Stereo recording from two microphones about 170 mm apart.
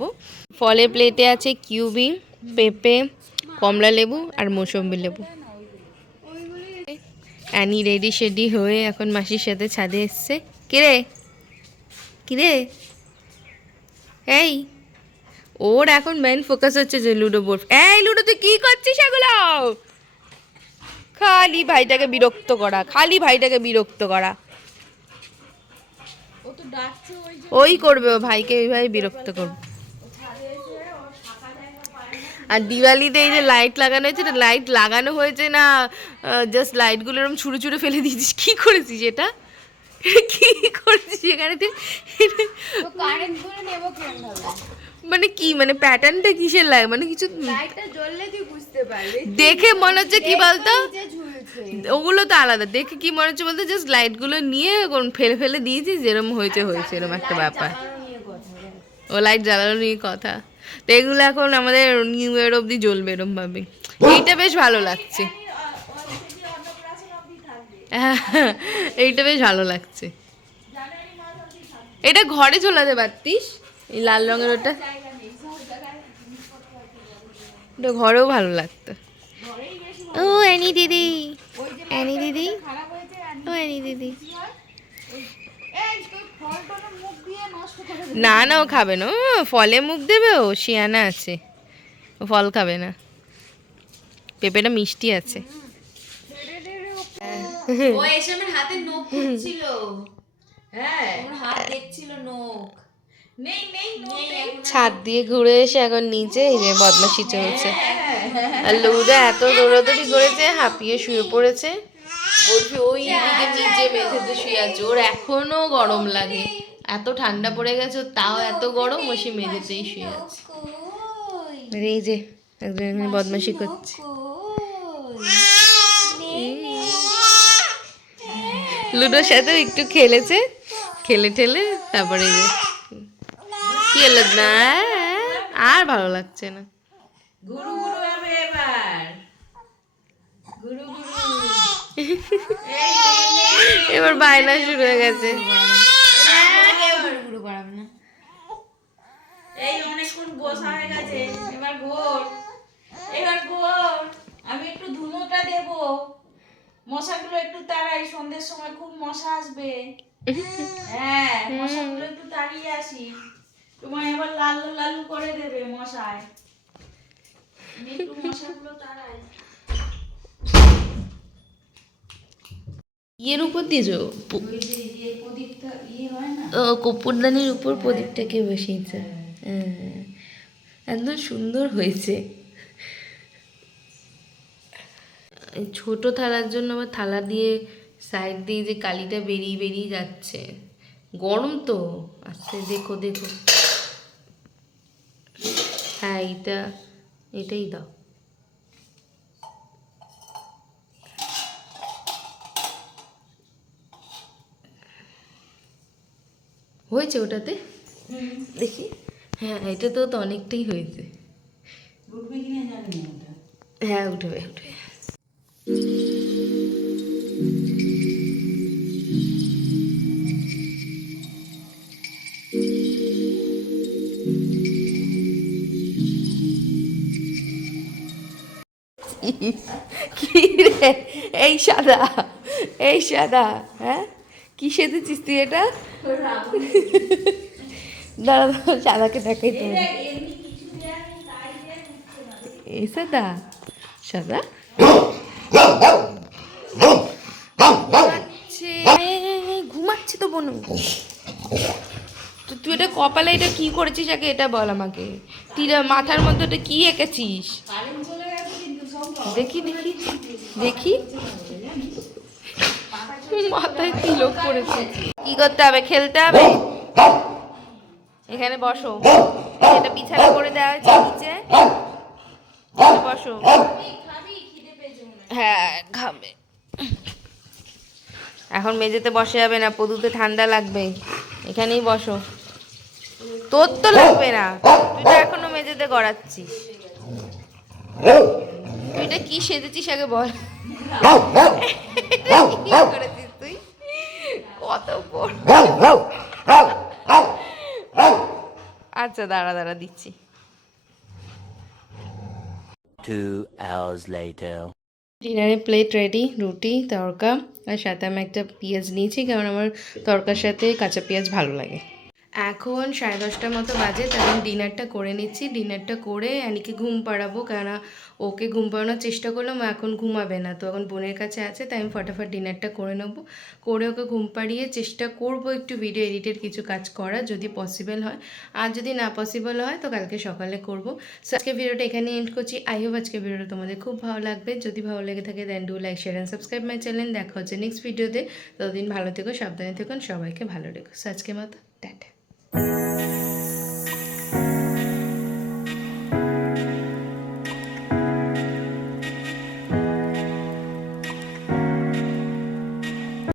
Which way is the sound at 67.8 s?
Centre (ahead or behind).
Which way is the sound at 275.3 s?
Centre (ahead or behind).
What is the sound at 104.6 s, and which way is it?
A woman's voice, 10° right (ahead or behind).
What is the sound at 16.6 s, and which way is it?
A woman's voice, 15° right (ahead or behind).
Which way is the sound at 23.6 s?
15° right (ahead or behind).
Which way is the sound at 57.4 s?
5° right (ahead or behind).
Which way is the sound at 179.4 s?
5° right (ahead or behind).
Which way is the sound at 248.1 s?
10° right (ahead or behind).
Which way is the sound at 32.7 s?
20° right (ahead or behind).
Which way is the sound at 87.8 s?
5° right (ahead or behind).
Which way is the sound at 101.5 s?
15° right (ahead or behind).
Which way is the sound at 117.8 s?
5° left (ahead or behind).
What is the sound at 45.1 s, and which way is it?
Speech, 5° right (ahead or behind).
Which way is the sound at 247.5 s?
25° right (ahead or behind).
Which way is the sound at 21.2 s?
Centre (ahead or behind).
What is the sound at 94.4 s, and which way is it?
A woman's voice, centre (ahead or behind).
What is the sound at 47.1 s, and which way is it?
A woman's voice, 20° right (ahead or behind).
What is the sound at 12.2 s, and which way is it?
Speech, 5° right (ahead or behind).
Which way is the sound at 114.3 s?
Centre (ahead or behind).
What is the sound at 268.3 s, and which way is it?
A woman's voice, centre (ahead or behind).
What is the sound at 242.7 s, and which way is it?
A woman's voice, 10° right (ahead or behind).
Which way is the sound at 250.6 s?
35° right (ahead or behind).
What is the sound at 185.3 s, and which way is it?
A woman's voice, 5° right (ahead or behind).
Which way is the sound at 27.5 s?
15° right (ahead or behind).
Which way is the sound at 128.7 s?
10° right (ahead or behind).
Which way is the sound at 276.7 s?
5° right (ahead or behind).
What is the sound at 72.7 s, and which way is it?
A woman's voice, 20° right (ahead or behind).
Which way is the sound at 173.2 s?
5° right (ahead or behind).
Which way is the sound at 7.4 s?
Centre (ahead or behind).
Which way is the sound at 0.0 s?
10° right (ahead or behind).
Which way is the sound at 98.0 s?
75° right (ahead or behind).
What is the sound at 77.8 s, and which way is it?
Speech, 25° right (ahead or behind).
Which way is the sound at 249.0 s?
5° right (ahead or behind).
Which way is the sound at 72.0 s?
Centre (ahead or behind).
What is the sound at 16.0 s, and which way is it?
A woman's voice, 30° right (ahead or behind).